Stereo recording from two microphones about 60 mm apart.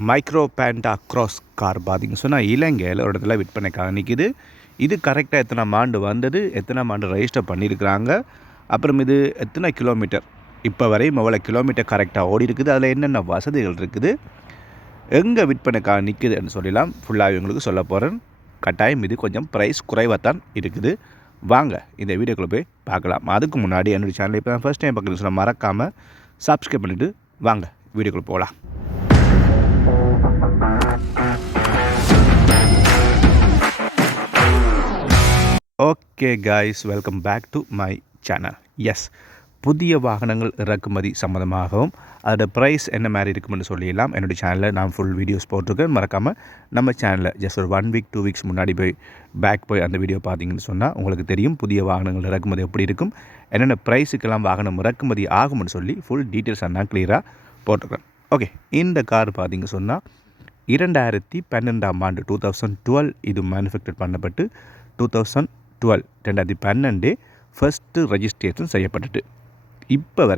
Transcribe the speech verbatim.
Micro பேண்டா cross car பார்த்திங்க சொன்னால் இலங்கையில் ஒரு இடத்துல விற்பனைக்காக நிற்கிது. இது கரெக்டாக எத்தனை ஆண்டு வந்தது, எத்தனை ஆண்டு ரெஜிஸ்டர் பண்ணியிருக்கிறாங்க, அப்புறம் இது எத்தனை கிலோமீட்டர் இப்போ வரையும் எவ்வளோ கிலோமீட்டர் கரெக்டாக ஓடி இருக்குது, அதில் என்னென்ன வசதிகள் இருக்குது, எங்கே விற்பனைக்காக நிற்குதுன்னு சொல்லலாம் ஃபுல்லாக இவங்களுக்கு சொல்ல போகிறேன். கட்டாயம் இது கொஞ்சம் ப்ரைஸ் குறைவாக தான் இருக்குது. வாங்க இந்த வீடியோக்குள்ளே போய் பார்க்கலாம். அதுக்கு முன்னாடி என்னுடைய சேனல் இப்போ தான் ஃபஸ்ட் டைம் பார்க்குறேன்னு சொன்னால் மறக்காமல் சப்ஸ்கிரைப் பண்ணிவிட்டு வாங்க வீடியோக்குள்ளே போகலாம். Okay guys, welcome back to my channel. S, புதிய வாகனங்கள் இறக்குமதி சம்மந்தமாகவும் அதோட ப்ரைஸ் என்ன மாதிரி இருக்குமென்னு சொல்லிடலாம். என்னுடைய சேனலில் நான் ஃபுல் வீடியோஸ் போட்டிருக்கேன். மறக்காமல் நம்ம சேனலில் ஜஸ்ட் ஒரு ஒன் வீக் டூ வீக்ஸ் முன்னாடி போய் பேக் போய் அந்த வீடியோ பார்த்தீங்கன்னு சொன்னால் உங்களுக்கு தெரியும் புதிய வாகனங்கள் இறக்குமதி எப்படி இருக்கும், என்னென்ன ப்ரைஸுக்கெல்லாம் வாகனம் இறக்குமதி ஆகும்னு சொல்லி ஃபுல் டீட்டெயில்ஸ் நான் கிளியராக போட்டிருக்கேன். ஓகே, இந்த கார் பார்த்திங்க சொன்னால் இரண்டாயிரத்தி பன்னெண்டாம் ஆண்டு டூ தௌசண்ட் டுவெல் இது மேனுஃபேக்சர் பண்ணப்பட்டு டூ தௌசண்ட் டுவெல் ரெண்டாயிரத்தி பன்னெண்டு ஃபஸ்ட்டு ரெஜிஸ்ட்ரேஷன் செய்யப்பட்டுட்டு இப்போ வரை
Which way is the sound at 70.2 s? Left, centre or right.
Left.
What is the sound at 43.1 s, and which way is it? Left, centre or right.
Speech, centre.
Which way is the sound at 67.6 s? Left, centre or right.
Left.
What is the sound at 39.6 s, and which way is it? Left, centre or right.
Speech, left.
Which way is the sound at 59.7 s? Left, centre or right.
Left.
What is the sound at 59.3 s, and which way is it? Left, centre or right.
Speech, left.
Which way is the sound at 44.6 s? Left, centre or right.
Left.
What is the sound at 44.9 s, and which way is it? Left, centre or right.
Speech, left.